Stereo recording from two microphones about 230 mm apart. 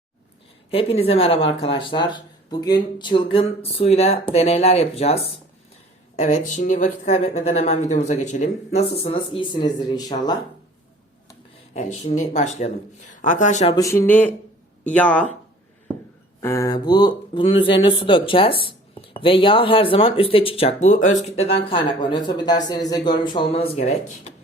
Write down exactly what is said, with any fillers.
Hepinize merhaba arkadaşlar. Bugün çılgın suyla deneyler yapacağız. Evet, şimdi vakit kaybetmeden hemen videomuza geçelim. Nasılsınız? İyisinizdir inşallah. Evet, şimdi başlayalım. Arkadaşlar bu şimdi yağ. Ee, bu bunun üzerine su dökeceğiz. Ve yağ her zaman üste çıkacak. Bu öz kütleden kaynaklanıyor. Tabi derslerinizde görmüş olmanız gerek.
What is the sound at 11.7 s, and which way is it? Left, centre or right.
Speech, left.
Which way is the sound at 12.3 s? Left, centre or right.
Left.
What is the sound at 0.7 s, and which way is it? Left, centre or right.
Speech, left.